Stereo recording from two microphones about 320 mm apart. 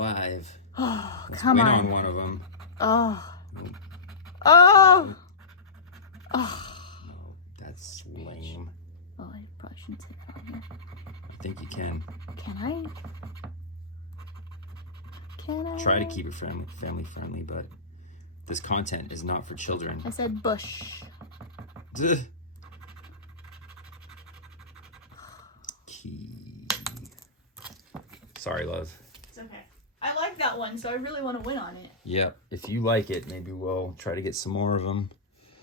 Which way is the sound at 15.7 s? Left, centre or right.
Left.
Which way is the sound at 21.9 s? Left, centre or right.
Left.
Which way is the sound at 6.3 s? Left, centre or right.
Centre.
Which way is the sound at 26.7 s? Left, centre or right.
Centre.